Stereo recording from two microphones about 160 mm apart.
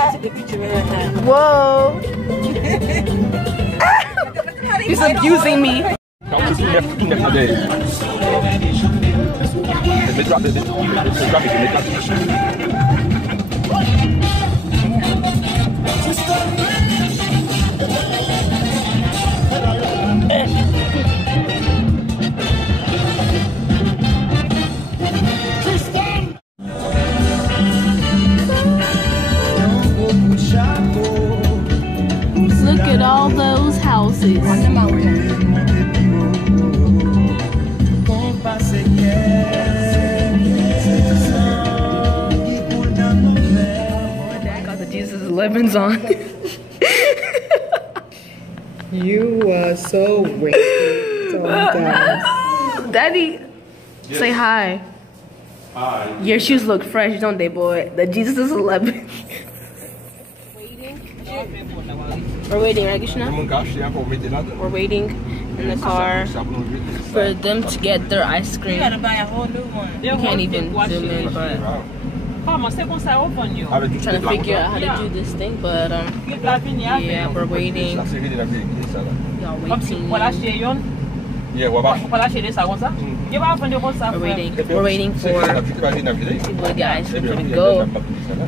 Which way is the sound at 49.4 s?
55° right (ahead or behind).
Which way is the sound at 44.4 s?
5° right (ahead or behind).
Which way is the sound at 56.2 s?
5° right (ahead or behind).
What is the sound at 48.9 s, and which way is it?
Speech, 40° right (ahead or behind).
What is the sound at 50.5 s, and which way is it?
Speech, centre (ahead or behind).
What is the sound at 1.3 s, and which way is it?
Speech, 10° left (ahead or behind).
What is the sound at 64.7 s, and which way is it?
Speech, 5° right (ahead or behind).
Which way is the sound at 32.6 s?
25° left (ahead or behind).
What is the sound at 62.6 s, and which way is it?
Speech, 20° left (ahead or behind).